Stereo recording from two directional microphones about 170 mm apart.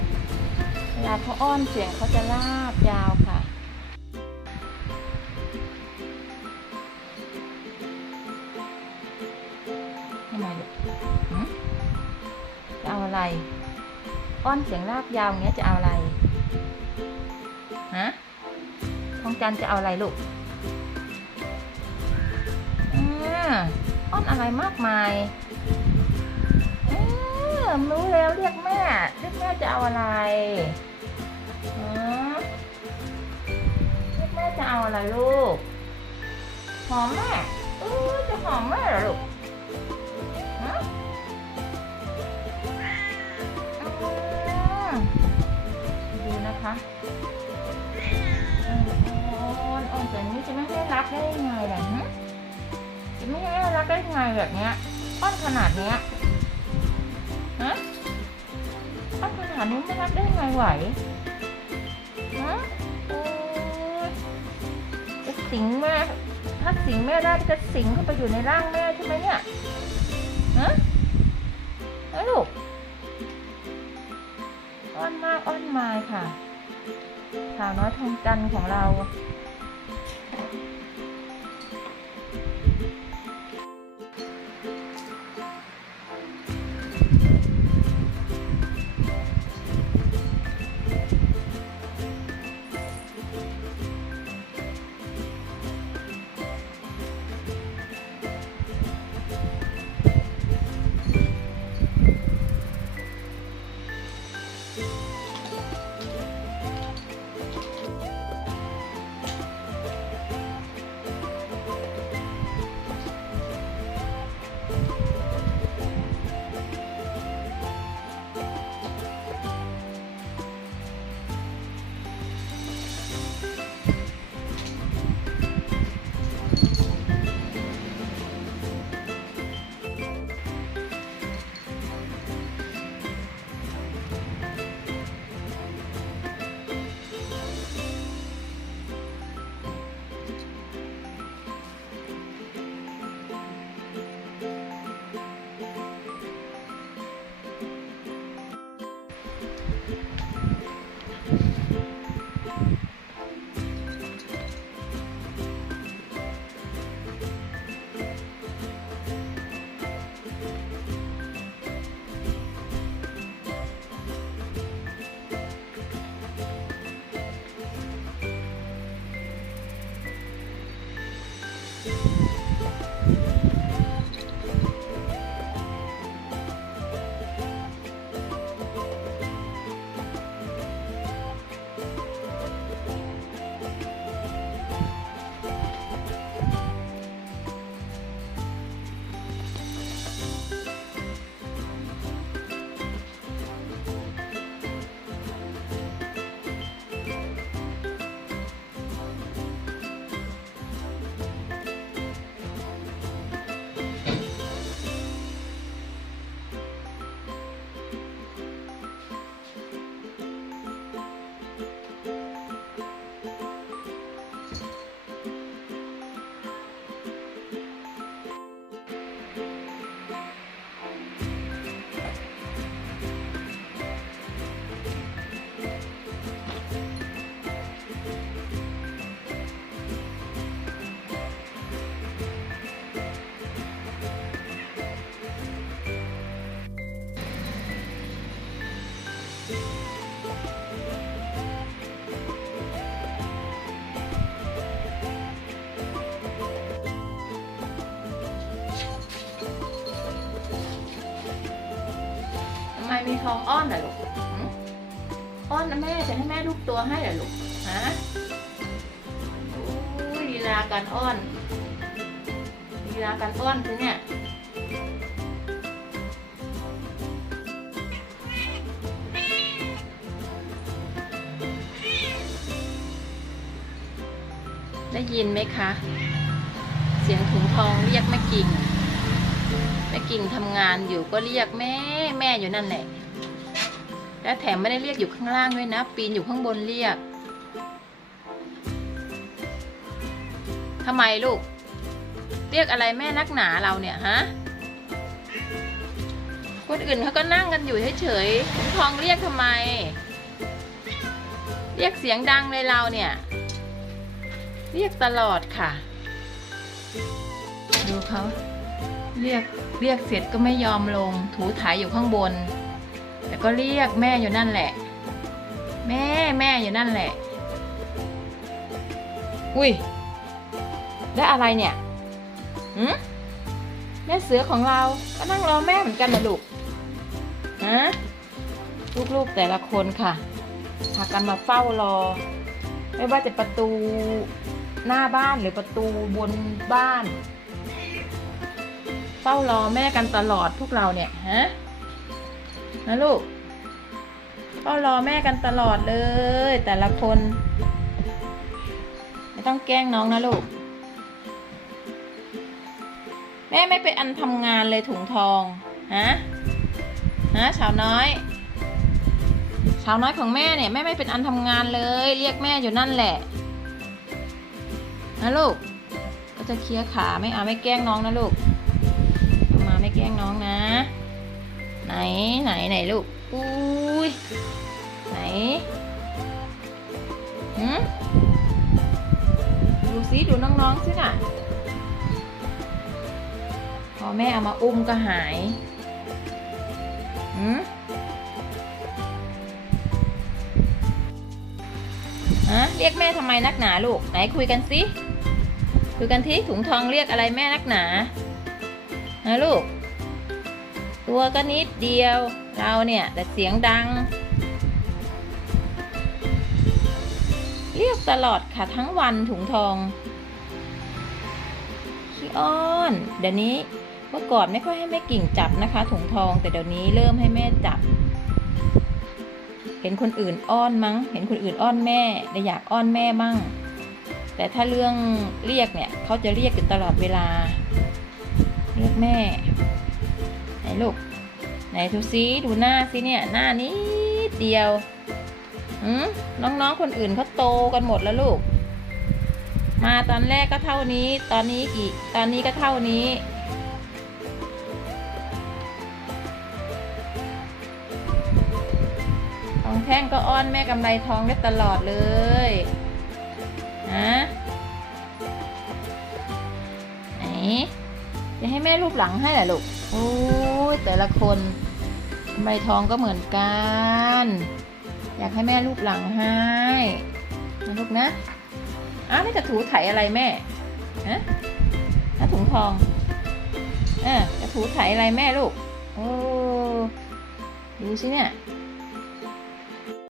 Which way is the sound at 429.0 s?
10° right (ahead or behind).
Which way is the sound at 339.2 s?
Centre (ahead or behind).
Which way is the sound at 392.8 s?
10° right (ahead or behind).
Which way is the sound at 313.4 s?
Centre (ahead or behind).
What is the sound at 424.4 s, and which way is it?
Speech, 10° right (ahead or behind).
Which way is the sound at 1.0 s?
Centre (ahead or behind).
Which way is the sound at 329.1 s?
10° right (ahead or behind).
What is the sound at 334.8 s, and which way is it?
Speech, 15° right (ahead or behind).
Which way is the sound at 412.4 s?
10° right (ahead or behind).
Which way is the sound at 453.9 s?
10° right (ahead or behind).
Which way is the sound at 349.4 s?
10° right (ahead or behind).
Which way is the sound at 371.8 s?
Centre (ahead or behind).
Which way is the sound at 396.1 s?
5° right (ahead or behind).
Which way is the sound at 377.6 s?
5° left (ahead or behind).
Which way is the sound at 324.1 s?
10° right (ahead or behind).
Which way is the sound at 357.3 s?
5° right (ahead or behind).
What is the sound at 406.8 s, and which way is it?
Music, centre (ahead or behind).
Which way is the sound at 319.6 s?
5° left (ahead or behind).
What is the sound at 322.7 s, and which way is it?
Speech, 10° right (ahead or behind).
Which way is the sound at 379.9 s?
10° right (ahead or behind).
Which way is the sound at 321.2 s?
10° right (ahead or behind).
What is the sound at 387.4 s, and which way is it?
A woman's voice, 10° right (ahead or behind).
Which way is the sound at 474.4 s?
Centre (ahead or behind).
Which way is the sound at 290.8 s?
Centre (ahead or behind).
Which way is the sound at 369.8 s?
5° right (ahead or behind).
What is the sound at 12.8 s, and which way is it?
Music, centre (ahead or behind).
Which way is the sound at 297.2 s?
Centre (ahead or behind).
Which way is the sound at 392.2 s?
Centre (ahead or behind).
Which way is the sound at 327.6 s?
15° right (ahead or behind).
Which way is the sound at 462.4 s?
20° right (ahead or behind).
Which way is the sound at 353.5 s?
15° right (ahead or behind).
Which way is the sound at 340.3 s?
20° right (ahead or behind).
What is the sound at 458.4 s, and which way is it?
Speech, 15° right (ahead or behind).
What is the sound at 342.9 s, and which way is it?
Music, 15° right (ahead or behind).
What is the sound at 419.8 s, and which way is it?
Speech, 10° right (ahead or behind).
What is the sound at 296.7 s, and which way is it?
A woman's voice, centre (ahead or behind).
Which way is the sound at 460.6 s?
15° right (ahead or behind).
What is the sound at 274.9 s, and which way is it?
A woman's voice, 5° right (ahead or behind).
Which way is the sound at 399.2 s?
5° right (ahead or behind).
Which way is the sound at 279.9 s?
5° right (ahead or behind).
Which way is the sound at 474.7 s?
15° right (ahead or behind).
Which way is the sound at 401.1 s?
10° right (ahead or behind).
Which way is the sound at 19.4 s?
Centre (ahead or behind).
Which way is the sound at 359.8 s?
Centre (ahead or behind).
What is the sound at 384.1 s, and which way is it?
A woman's voice, 5° right (ahead or behind).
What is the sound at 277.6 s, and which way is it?
A woman's voice, centre (ahead or behind).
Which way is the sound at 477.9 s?
20° right (ahead or behind).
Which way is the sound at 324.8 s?
Centre (ahead or behind).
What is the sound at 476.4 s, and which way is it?
Music, 10° right (ahead or behind).